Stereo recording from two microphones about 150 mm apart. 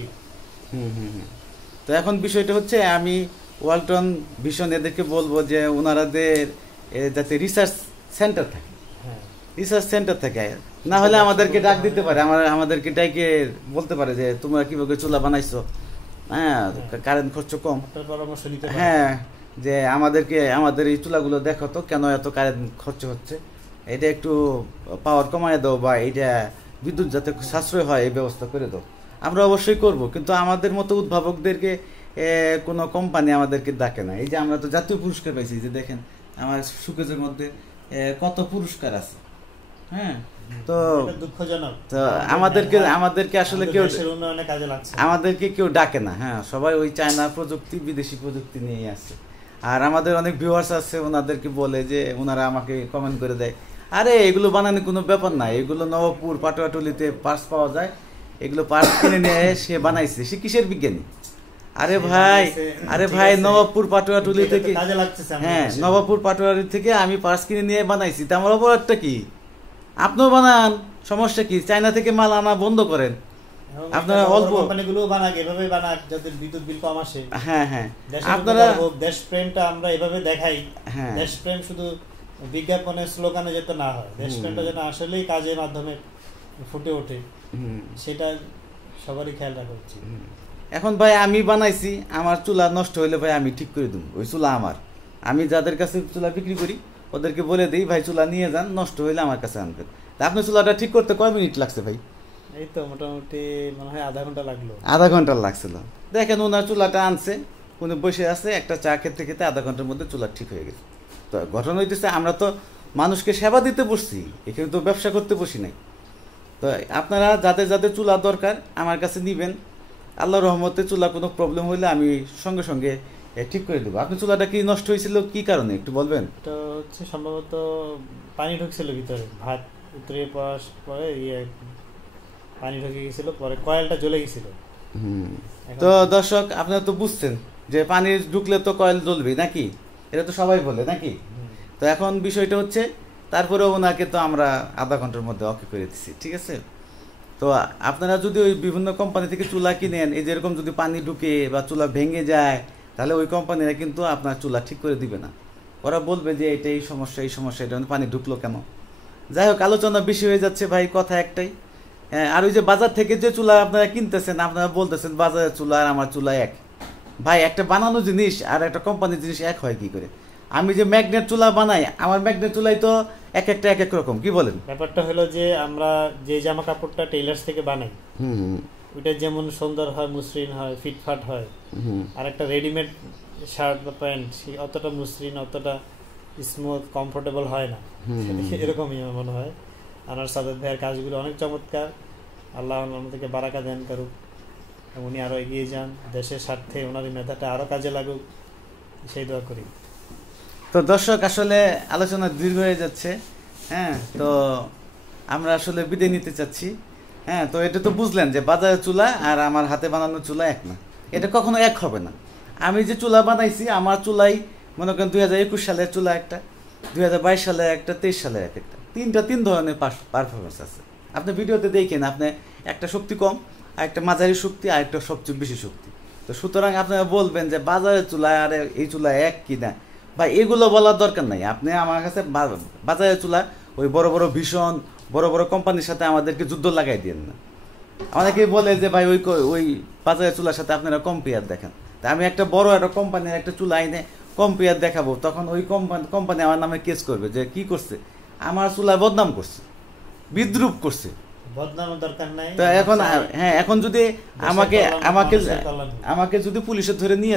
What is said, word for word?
হুম হুম হুম তো এখন বিষয়টা হচ্ছে আমি ওয়ালটন ভিশন এদেরকে বলবো যে ওনারাদের যাতে রিসার্চ সেন্টার থাকে, রিসার্চ সেন্টার থাকে, না হলে আমাদেরকে ডাক দিতে পারে, আমার আমাদেরকে ডাকে বলতে পারে যে তোমরা কিভাবে চুলা বানাইছো, হ্যাঁ কারেন্ট খরচ কম, হ্যাঁ যে আমাদেরকে আমাদের এই চুলাগুলো দেখো তো কেন এত কারেন্ট খরচ হচ্ছে, এটা একটু পাওয়ার কমায় দাও বা এটা বিদ্যুৎ যাতে সাশ্রয় হয় এই ব্যবস্থা করে দাও। আমরা অবশ্যই করব, কিন্তু আমাদের মতো উদ্ভাবকদেরকে কোনো কোম্পানি আমাদেরকে ডাকে না। এই যে আমরা তো জাতীয় পুরস্কার পাইছি, যে দেখেন আমার সুকেজের মধ্যে কত পুরস্কার আছে, হ্যাঁ তো দুঃখজনক, তো আমাদেরকে আমাদেরকে আসলে কেউ আমাদেরকে কেউ ডাকে না, হ্যাঁ সবাই ওই চায়না প্রযুক্তি বিদেশি প্রযুক্তি নিয়েই আসছে। আর আমাদের অনেক ভিউয়ার্স আছে, ওনাদেরকে বলে যে ওনারা আমাকে কমেন্ট করে দেয়, আরে এগুলো বানানোর কোনো ব্যাপার না, এগুলো নবপুর পাটুয়াটুলিতে পার্টস পাওয়া যায়, এগুলো পার্টস কিনে নিয়ে সে বানাইছে, সে কিসের বিজ্ঞানী? আরে ভাই আরে ভাই নবাবপুর পাটুয়াটুলি থেকে, হ্যাঁ নবাবপুর পাটুয়াটুলি থেকে আমি পার্টস কিনে নিয়ে বানাইছি, তা আমার অপরাধটা কি? আপনিও বানান, সমস্যা কি? চায়না থেকে মাল আনা বন্ধ করেন, আপনারা অল্প কোম্পানিগুলো বানাক, এভাবে বানাক যাতে বিদ্যুৎ বিল কম আসে। হ্যাঁ হ্যাঁ আপনারা দেশপ্রেমটা আমরা এভাবে দেখাই, হ্যাঁ দেশপ্রেম শুধু বিজ্ঞাপনের স্লোগানে যেতে না হয়, দেশপ্রেমটা যেন আসলেই কাজের মাধ্যমে ফুটে ওঠে, সেটা সবারই খেয়াল রাখা উচিত। এখন ভাই আমি বানাইছি, আমার চুলা নষ্ট হইলে ভাই আমি ঠিক করে দেবো, ওই চুলা আমার, আমি যাদের কাছে চুলা বিক্রি করি ওদেরকে বলে দিই ভাই চুলা নিয়ে যান, নষ্ট হইলে আমার কাছে আনবেন। তা আপনার চুলাটা ঠিক করতে কয় মিনিট লাগছে ভাই? এই তো মোটামুটি মনে হয় আধা ঘন্টা লাগলো। আধা ঘন্টা লাগছিল। দেখেন ওনার চুলাটা আনছে, উনি বসে আছে, একটা চা খেতে খেতে আধা ঘন্টার মধ্যে চুলা ঠিক হয়ে গেছে। তো ঘটনা হইতেছে আমরা তো মানুষকে সেবা দিতে বসছি, এখানে তো ব্যবসা করতে বসি নাই। তো আপনারা যাদের যাদের চুলা দরকার আমার কাছে নিবেন, আল্লাহর রহমতে চুলা কোনো প্রবলেম হইলে আমি সঙ্গে সঙ্গে ঠিক করে দেবো। আপনি চুলাটা কি নষ্ট হয়েছিল কি কারণে একটু বলবেন? এটা হচ্ছে সম্ভবত পানি ঢুকছিল ভিতরে, ভাত উতরে পাওয়ার পরে ইয়ে পানি ঢুকে গেছিল, পরে কয়েলটা জ্বলে গেছিল। তো দর্শক আপনারা তো বুঝছেন যে পানি ঢুকলে তো কয়েল জ্বলবে নাকি, এটা তো সবাই বলে নাকি। তো এখন বিষয়টা হচ্ছে তারপরে ওনাকে তো আমরা আধা ঘন্টার মধ্যে ওকে করে দিচ্ছি, ঠিক আছে। তো আপনারা যদি ওই বিভিন্ন কোম্পানি থেকে চুলা কিনেন, এই যেরকম যদি পানি ঢুকে বা চুলা ভেঙে যায়, তাহলে ওই কোম্পানিরা কিন্তু আপনার চুলা ঠিক করে দিবে না, ওরা বলবে যে এটা এই সমস্যা এই সমস্যা, এটা পানি ঢুকলো কেন। যাই হোক আলোচনা বেশি হয়ে যাচ্ছে ভাই, কথা একটাই, হ্যাঁ আর ওই যে বাজার থেকে যে চুলা আপনারা কিনতেছেন, আপনারা বলতেছেন বাজারের চুলা আর আমার চুলা এক। ভাই একটা বানানো জিনিস আর একটা কোম্পানির জিনিস এক হয় কি করে? আমি যে ম্যাগনেট চুলা বানাই, আমার ম্যাগনেট চুলাই তো এক একটা এক এক রকম, কি বলেন? ব্যাপারটা হলো যে আমরা যে জামা কাপড়টা টেইলার্স থেকে বানাই, হুম ওইটা যেমন সুন্দর হয়, মসৃণ হয়, ফিটফাট হয়, আর একটা রেডিমেড শার্ট বা প্যান্ট অতটা মসৃণ, অতটা স্মুথ কমফোর্টেবল হয় না, এরকমই আমার মনে হয়। আনার সাদাত ভাইয়ের কাজগুলো অনেক চমৎকার, আল্লাহ আমাদেরকে বারাকা দেন করুক, উনি আরও এগিয়ে যান, দেশের স্বার্থে ওনার মেধাটা আরও কাজে লাগুক, সেই দোয়া করি। তো দর্শক আসলে আলোচনা দীর্ঘ হয়ে যাচ্ছে, হ্যাঁ তো আমরা আসলে বিদায় নিতে চাচ্ছি। হ্যাঁ তো এটা তো বুঝলেন যে বাজারের চুলা আর আমার হাতে বানানো চুলা এক না, এটা কখনো এক হবে না। আমি যে চুলা বানাইছি আমার চুলাই মনে করেন দুই হাজার একুশ সালের চুলা একটা, দুই হাজার বাইশ সালে একটা, তেইশ সালের এক একটা, তিনটা তিন ধরনের পারফরমেন্স আছে। আপনি ভিডিওতে দেখেন, আপনি একটা শক্তি কম, আর একটা মাঝারি শক্তি, আর একটা সবচেয়ে বেশি শক্তি। তো সুতরাং আপনারা বলবেন যে বাজারের চুলা আর এই চুলা এক কিনা, বা এগুলো বলার দরকার নাই। আপনি আমার কাছে বাজারের চুলা ওই বড় বড় ভীষণ বড় বড় কোম্পানির সাথে আমাদেরকে যুদ্ধ লাগাই দিন না। অনেকেই বলে যে ভাই ওই ওই বাজারের চুলার সাথে আপনারা কম্পেয়ার দেখেন, তা আমি একটা বড় একটা কোম্পানির একটা চুলা আইনে কম্পেয়ার দেখাবো, তখন ওই কোম্পানি কোম্পানি আমার নামে কেস করবে যে কি করছে, আমার চুলা বদনাম করছে, বিদ্রুপ করছে। তো এখন হ্যাঁ এখন যদি আমাকে আমাকে আমাকে যদি পুলিশে ধরে নিয়ে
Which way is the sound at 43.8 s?
20° right (ahead or behind).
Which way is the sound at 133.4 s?
15° right (ahead or behind).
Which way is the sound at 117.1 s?
5° right (ahead or behind).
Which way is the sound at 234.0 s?
Centre (ahead or behind).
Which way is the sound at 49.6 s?
Centre (ahead or behind).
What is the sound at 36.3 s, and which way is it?
Speech, 90° left.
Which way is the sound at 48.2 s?
15° right (ahead or behind).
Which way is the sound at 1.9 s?
Centre (ahead or behind).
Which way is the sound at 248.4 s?
10° right (ahead or behind).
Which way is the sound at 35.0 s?
60° left (ahead or behind).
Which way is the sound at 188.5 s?
15° right (ahead or behind).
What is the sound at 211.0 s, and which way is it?
A man's voice, 5° right (ahead or behind).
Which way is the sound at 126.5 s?
10° right (ahead or behind).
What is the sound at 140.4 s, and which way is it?
Speech, 10° right (ahead or behind).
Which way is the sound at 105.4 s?
Centre (ahead or behind).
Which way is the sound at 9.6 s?
5° left (ahead or behind).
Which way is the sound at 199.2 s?
15° right (ahead or behind).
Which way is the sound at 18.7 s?
5° left (ahead or behind).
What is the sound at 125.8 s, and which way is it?
Speech, 15° left (ahead or behind).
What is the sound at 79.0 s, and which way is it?
A man's voice, 25° right (ahead or behind).